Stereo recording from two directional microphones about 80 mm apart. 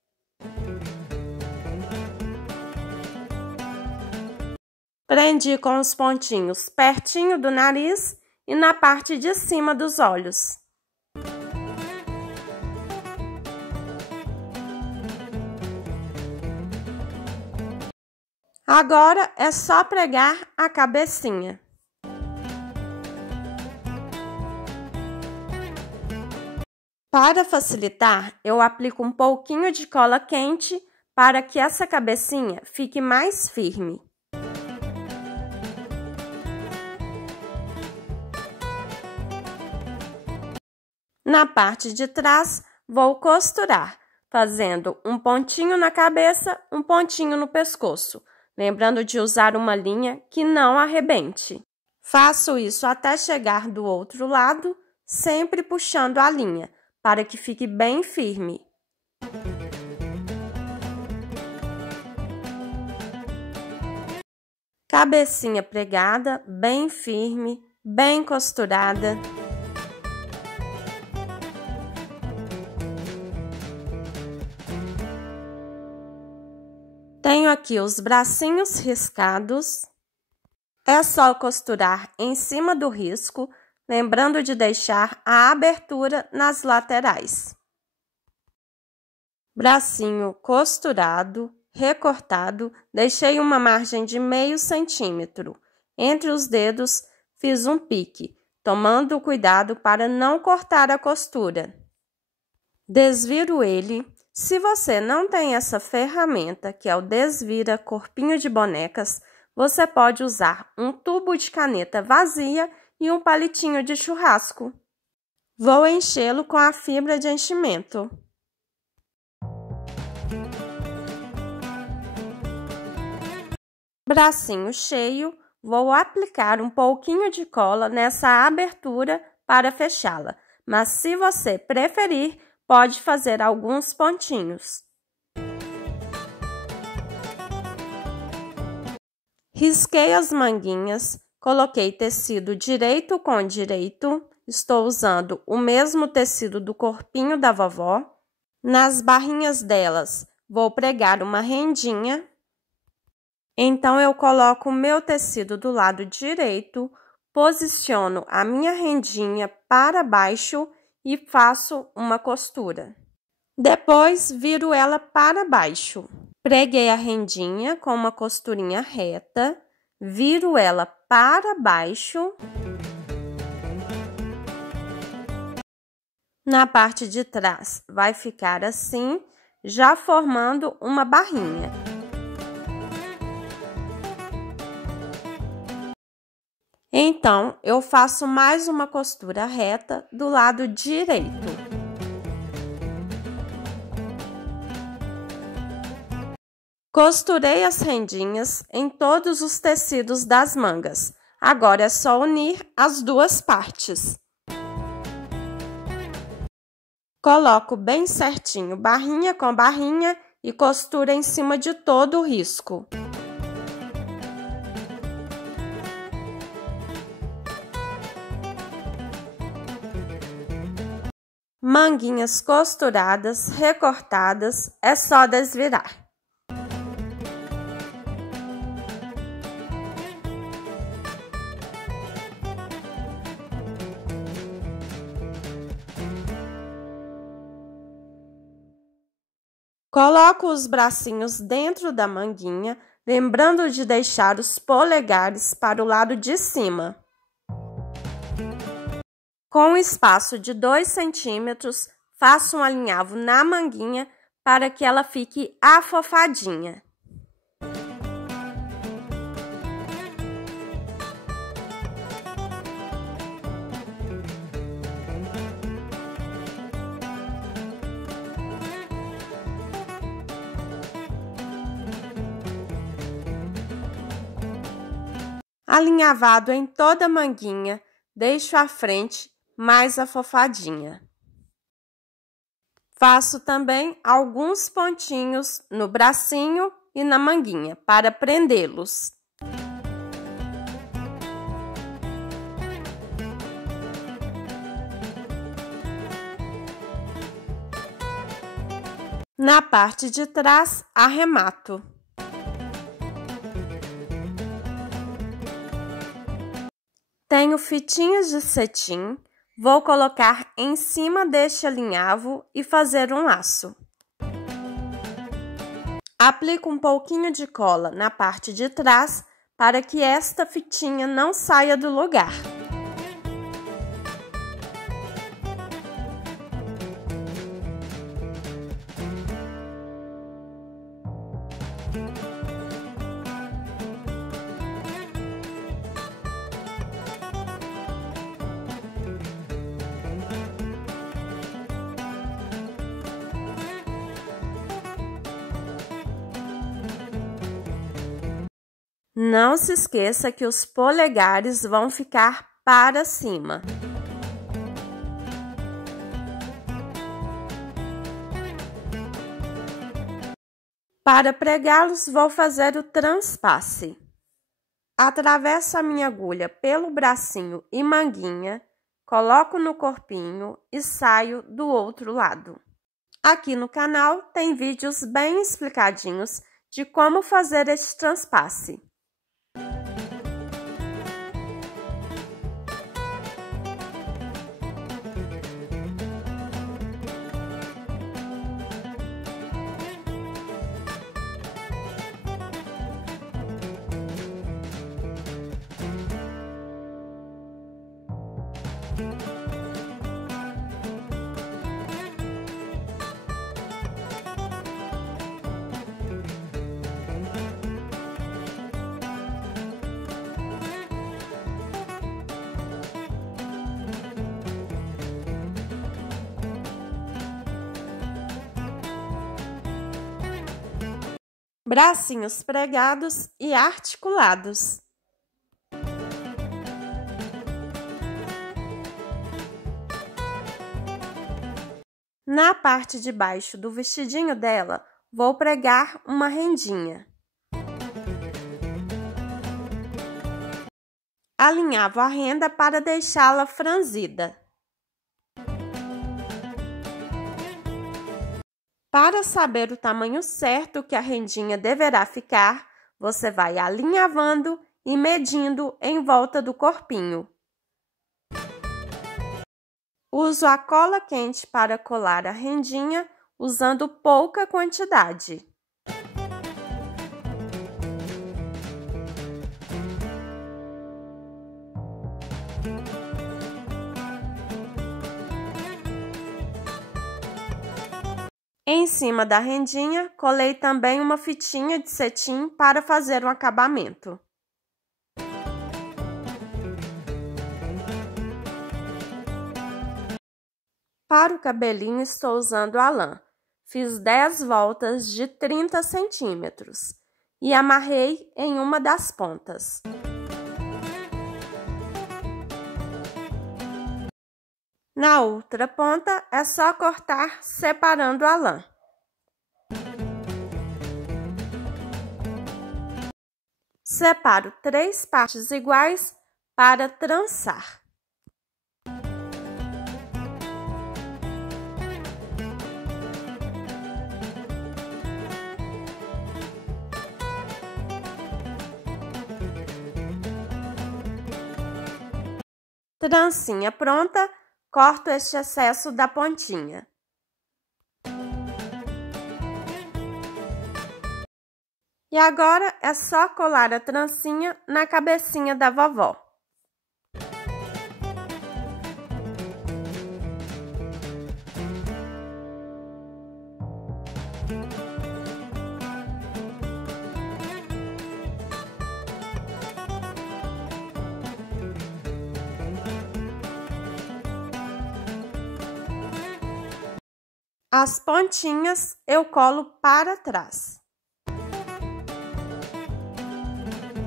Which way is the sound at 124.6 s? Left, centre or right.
Left.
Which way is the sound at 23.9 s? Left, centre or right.
Centre.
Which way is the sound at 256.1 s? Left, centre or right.
Left.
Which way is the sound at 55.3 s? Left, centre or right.
Left.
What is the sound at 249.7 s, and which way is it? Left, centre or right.
A woman's voice, left.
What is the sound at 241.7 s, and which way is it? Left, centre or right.
A woman's voice, left.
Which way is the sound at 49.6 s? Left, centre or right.
Centre.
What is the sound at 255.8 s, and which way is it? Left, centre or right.
A woman's voice, centre.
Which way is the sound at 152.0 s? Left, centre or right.
Left.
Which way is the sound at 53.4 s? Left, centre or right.
Left.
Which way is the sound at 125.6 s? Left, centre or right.
Left.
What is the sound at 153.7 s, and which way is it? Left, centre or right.
A woman's voice, left.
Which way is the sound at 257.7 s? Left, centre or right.
Centre.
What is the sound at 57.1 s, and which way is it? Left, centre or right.
A woman's voice, left.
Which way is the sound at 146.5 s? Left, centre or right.
Left.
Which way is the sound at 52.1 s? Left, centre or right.
Left.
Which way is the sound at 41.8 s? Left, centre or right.
Left.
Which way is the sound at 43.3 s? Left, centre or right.
Left.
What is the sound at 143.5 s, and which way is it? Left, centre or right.
Speech, left.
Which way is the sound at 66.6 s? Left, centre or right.
Left.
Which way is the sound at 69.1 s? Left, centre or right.
Centre.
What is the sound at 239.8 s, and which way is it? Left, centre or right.
A woman's voice, left.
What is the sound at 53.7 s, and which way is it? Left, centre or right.
A woman's voice, left.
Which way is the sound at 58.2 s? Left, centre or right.
Left.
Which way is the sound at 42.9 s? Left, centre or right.
Left.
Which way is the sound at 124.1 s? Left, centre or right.
Left.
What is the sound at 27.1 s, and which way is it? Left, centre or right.
A woman's voice, left.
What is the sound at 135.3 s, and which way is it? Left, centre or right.
Music, centre.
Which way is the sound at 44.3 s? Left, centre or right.
Left.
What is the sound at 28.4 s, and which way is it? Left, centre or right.
Speech, left.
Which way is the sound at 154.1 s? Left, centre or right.
Left.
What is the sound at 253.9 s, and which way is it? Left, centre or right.
A woman's voice, left.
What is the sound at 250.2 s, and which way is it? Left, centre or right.
A woman's voice, left.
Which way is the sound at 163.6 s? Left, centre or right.
Left.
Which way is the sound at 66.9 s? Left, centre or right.
Left.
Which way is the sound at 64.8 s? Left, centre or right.
Left.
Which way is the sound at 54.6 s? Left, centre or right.
Left.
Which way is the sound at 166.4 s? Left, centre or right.
Left.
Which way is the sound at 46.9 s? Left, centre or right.
Centre.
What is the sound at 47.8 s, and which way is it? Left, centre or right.
Speech, centre.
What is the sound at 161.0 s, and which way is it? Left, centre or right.
A woman's voice, left.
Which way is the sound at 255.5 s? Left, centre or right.
Left.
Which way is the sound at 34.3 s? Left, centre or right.
Centre.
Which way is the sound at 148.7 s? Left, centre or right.
Left.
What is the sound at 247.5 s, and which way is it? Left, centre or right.
Music, centre.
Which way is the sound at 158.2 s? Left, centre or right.
Left.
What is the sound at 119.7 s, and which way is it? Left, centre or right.
Music, centre.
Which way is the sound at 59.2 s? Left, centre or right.
Centre.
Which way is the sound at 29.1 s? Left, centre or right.
Centre.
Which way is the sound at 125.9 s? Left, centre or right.
Left.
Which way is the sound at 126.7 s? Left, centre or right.
Left.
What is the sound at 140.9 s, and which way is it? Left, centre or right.
A woman's voice, left.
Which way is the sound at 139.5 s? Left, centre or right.
Left.